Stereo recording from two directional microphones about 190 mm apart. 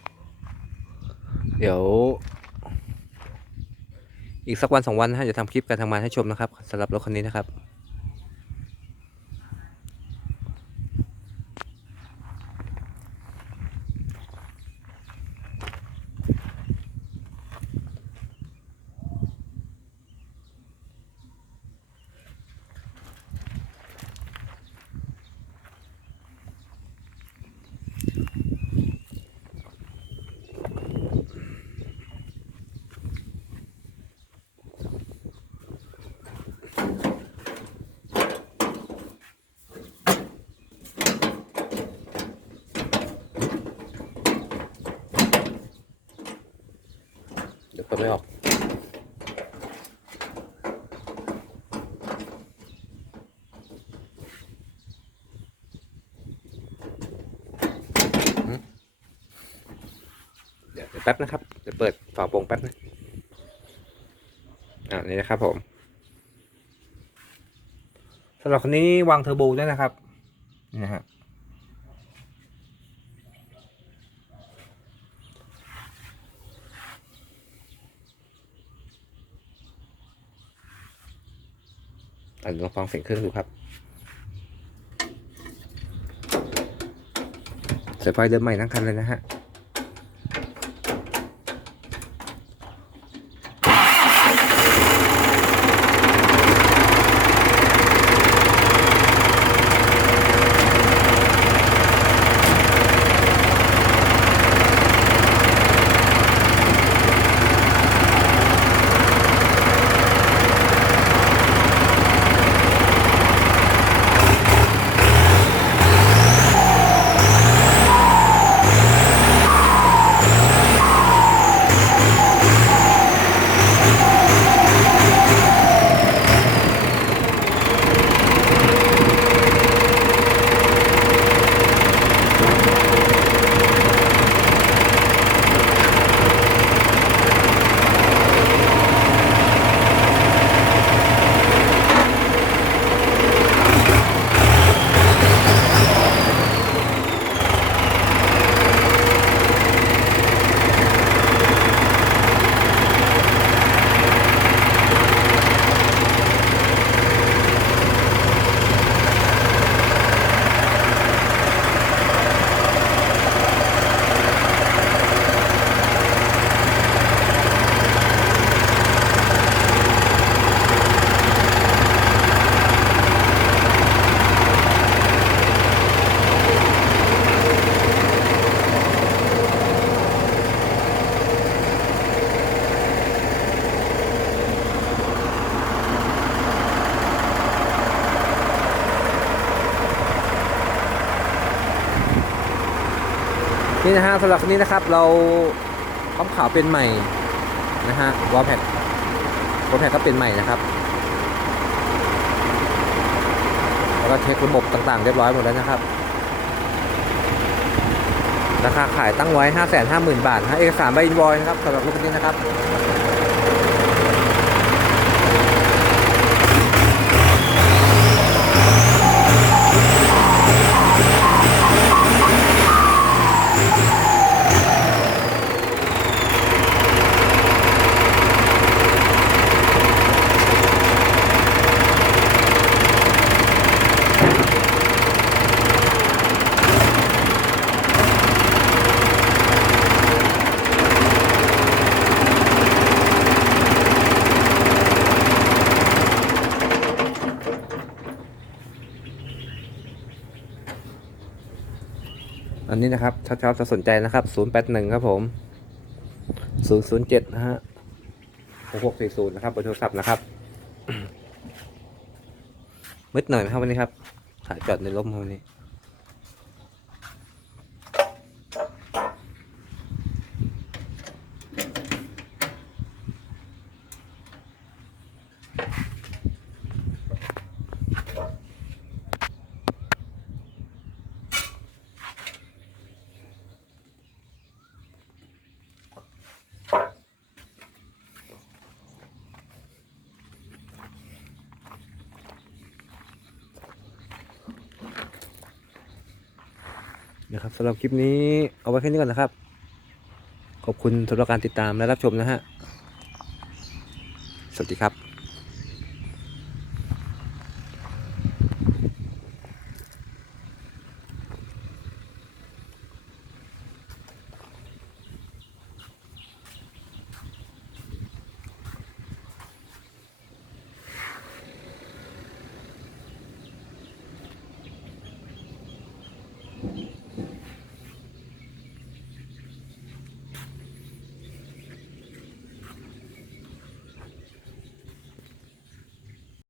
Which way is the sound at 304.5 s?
Centre (ahead or behind).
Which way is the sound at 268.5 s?
10° right (ahead or behind).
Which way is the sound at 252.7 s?
25° left (ahead or behind).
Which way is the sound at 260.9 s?
5° left (ahead or behind).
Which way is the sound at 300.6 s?
10° left (ahead or behind).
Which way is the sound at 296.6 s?
15° left (ahead or behind).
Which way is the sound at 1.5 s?
5° left (ahead or behind).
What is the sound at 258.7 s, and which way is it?
Speech, 20° left (ahead or behind).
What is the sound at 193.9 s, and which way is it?
Speech, 15° left (ahead or behind).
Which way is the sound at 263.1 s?
Centre (ahead or behind).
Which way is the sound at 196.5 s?
25° left (ahead or behind).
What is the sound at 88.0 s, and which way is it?
A man's voice, 25° left (ahead or behind).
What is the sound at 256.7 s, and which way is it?
Speech, 15° left (ahead or behind).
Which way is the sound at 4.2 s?
Centre (ahead or behind).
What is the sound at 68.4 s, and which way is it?
A man's voice, 5° left (ahead or behind).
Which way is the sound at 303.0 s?
5° left (ahead or behind).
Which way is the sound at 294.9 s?
15° left (ahead or behind).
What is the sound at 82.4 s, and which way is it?
A man's voice, 10° left (ahead or behind).